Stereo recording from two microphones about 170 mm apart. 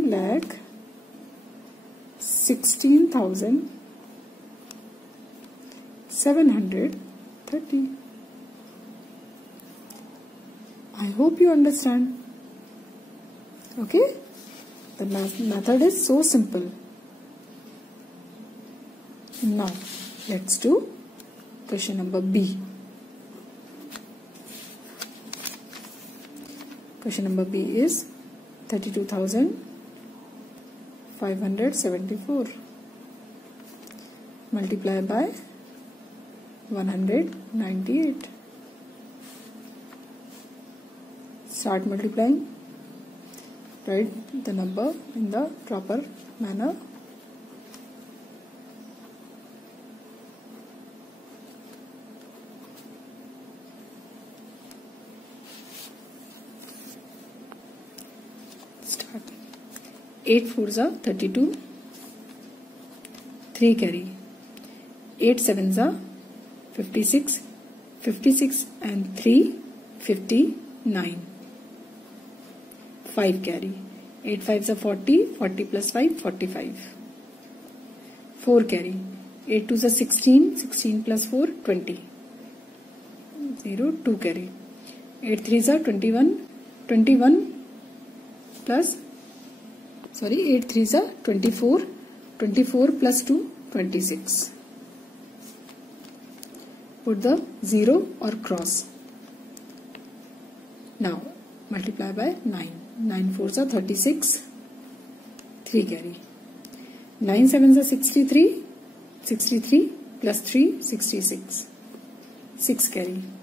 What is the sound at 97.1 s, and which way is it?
A woman's voice, 15° left (ahead or behind).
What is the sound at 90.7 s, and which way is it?
A woman's voice, 20° left (ahead or behind).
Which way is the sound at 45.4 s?
15° left (ahead or behind).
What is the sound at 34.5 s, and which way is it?
Speech, 15° left (ahead or behind).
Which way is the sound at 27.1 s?
15° left (ahead or behind).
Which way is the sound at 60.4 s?
5° left (ahead or behind).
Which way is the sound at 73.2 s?
10° left (ahead or behind).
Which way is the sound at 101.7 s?
15° left (ahead or behind).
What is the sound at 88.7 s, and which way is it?
Speech, 10° left (ahead or behind).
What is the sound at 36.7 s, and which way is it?
Speech, 15° left (ahead or behind).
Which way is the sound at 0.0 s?
15° left (ahead or behind).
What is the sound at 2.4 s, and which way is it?
A woman's voice, 15° left (ahead or behind).